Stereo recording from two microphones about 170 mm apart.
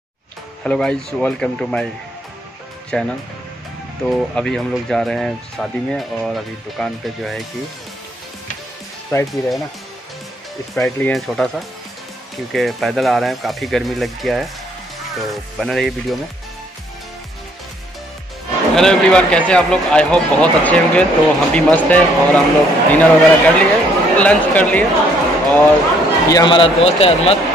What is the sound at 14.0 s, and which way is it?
A man's voice, centre (ahead or behind).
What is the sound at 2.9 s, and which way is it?
Speech, 5° left (ahead or behind).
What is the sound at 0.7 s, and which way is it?
Speech, 5° left (ahead or behind).